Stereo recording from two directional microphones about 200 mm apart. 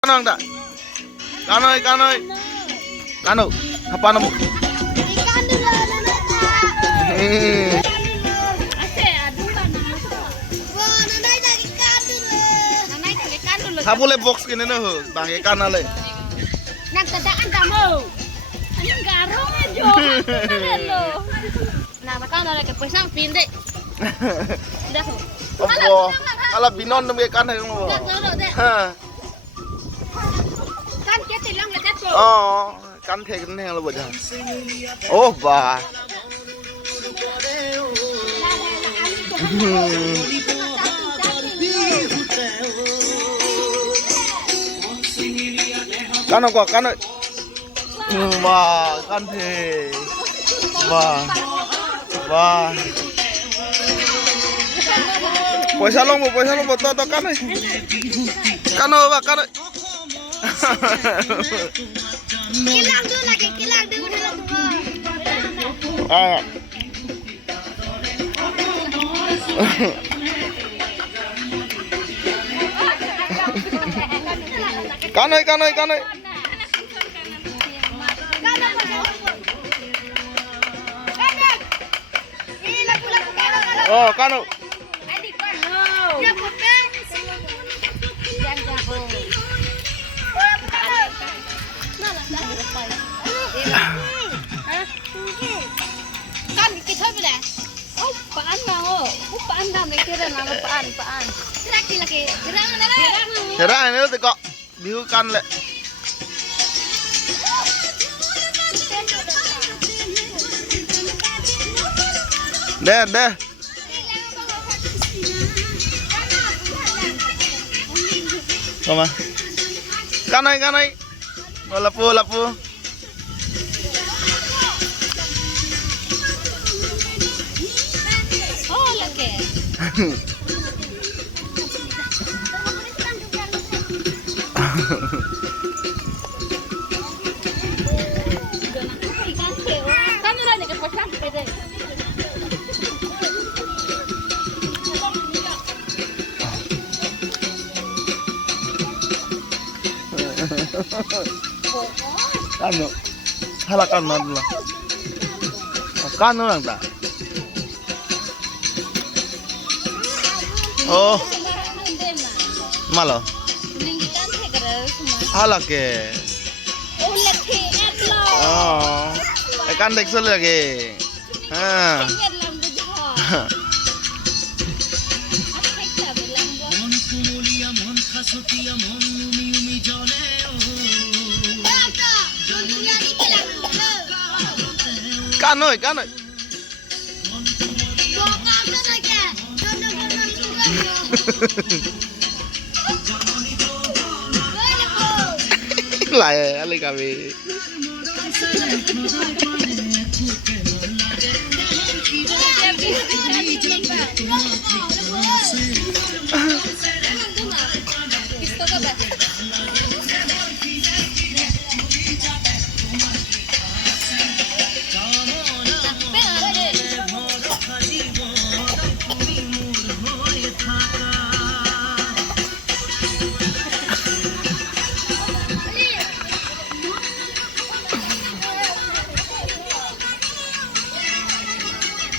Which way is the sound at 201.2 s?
65° right (ahead or behind).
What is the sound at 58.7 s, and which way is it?
Speech, 20° right (ahead or behind).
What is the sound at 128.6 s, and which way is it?
Music, 25° left (ahead or behind).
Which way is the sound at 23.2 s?
50° right (ahead or behind).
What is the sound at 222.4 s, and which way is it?
Music, 50° right (ahead or behind).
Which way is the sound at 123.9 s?
65° right (ahead or behind).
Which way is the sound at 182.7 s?
55° right (ahead or behind).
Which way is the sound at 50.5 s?
50° right (ahead or behind).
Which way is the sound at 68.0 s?
55° right (ahead or behind).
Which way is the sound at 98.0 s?
30° left (ahead or behind).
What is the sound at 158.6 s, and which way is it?
Music, 60° right (ahead or behind).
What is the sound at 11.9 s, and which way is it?
Music, 30° left (ahead or behind).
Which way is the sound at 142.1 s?
70° right (ahead or behind).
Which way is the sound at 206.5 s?
65° right (ahead or behind).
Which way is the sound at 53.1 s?
35° right (ahead or behind).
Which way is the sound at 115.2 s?
65° right (ahead or behind).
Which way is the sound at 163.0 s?
5° left (ahead or behind).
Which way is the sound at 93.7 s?
5° right (ahead or behind).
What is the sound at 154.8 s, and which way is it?
Music, 60° right (ahead or behind).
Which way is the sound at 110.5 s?
65° right (ahead or behind).